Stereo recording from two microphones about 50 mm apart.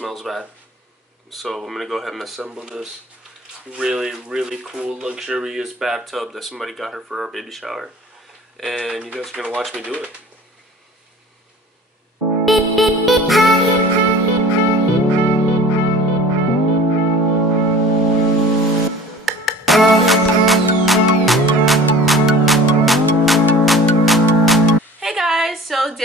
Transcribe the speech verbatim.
smells bad. So I'm gonna go ahead and assemble this really, really cool, luxurious bathtub that somebody got her for our baby shower. And you guys are gonna watch me do it.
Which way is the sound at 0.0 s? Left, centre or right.
Centre.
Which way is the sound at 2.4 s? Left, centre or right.
Centre.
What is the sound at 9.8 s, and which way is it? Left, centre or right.
Speech, right.